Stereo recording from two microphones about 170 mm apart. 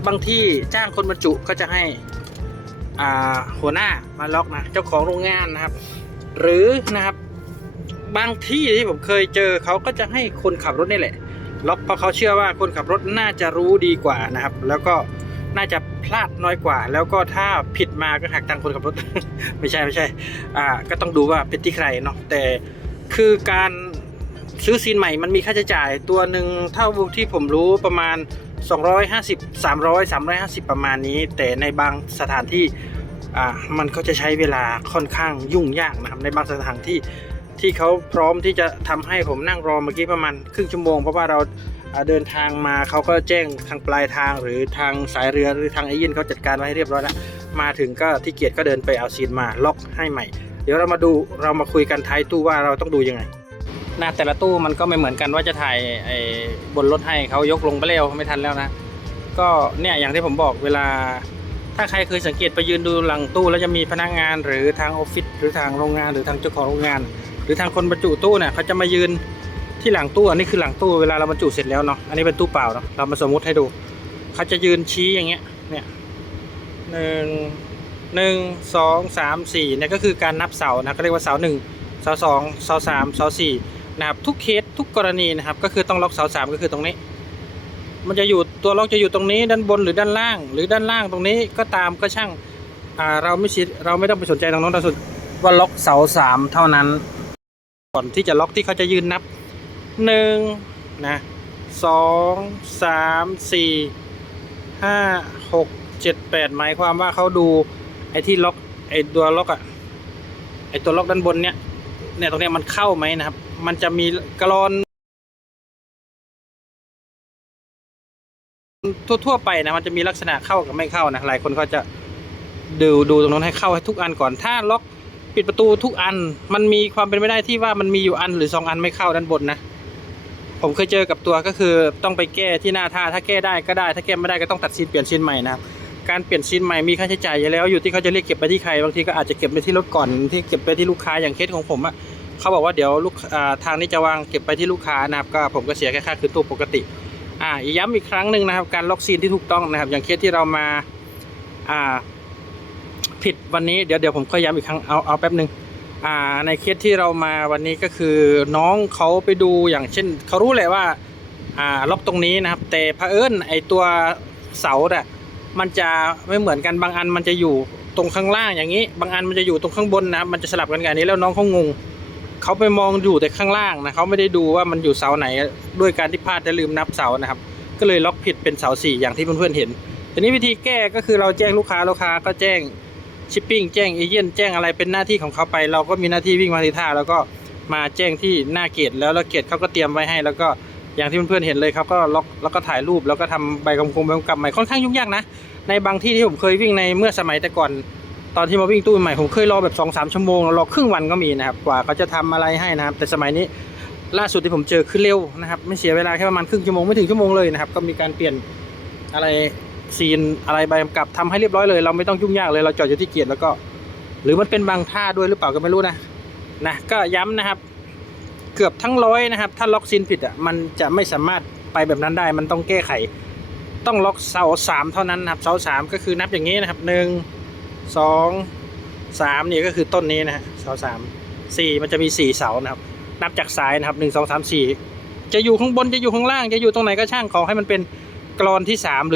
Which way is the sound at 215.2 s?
25° left (ahead or behind).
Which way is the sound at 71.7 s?
5° left (ahead or behind).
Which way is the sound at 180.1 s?
5° left (ahead or behind).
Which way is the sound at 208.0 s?
35° left (ahead or behind).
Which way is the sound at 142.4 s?
5° right (ahead or behind).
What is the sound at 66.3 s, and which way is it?
Speech, 35° left (ahead or behind).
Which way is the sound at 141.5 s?
15° right (ahead or behind).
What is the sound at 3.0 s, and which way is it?
Speech, 20° left (ahead or behind).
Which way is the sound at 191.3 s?
5° left (ahead or behind).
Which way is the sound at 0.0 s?
25° left (ahead or behind).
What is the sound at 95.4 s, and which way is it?
Speech, 20° left (ahead or behind).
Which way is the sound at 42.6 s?
20° left (ahead or behind).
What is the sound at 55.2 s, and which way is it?
Speech, 5° left (ahead or behind).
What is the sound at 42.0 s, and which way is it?
Speech, 40° left (ahead or behind).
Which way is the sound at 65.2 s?
20° left (ahead or behind).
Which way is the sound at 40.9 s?
20° left (ahead or behind).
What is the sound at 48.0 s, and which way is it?
Speech, 5° left (ahead or behind).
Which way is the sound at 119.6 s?
Centre (ahead or behind).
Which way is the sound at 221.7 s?
10° left (ahead or behind).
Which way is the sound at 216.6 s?
10° left (ahead or behind).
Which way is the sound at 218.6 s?
Centre (ahead or behind).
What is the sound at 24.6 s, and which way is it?
Speech, centre (ahead or behind).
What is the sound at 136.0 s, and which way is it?
Speech, 5° left (ahead or behind).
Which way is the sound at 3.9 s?
20° left (ahead or behind).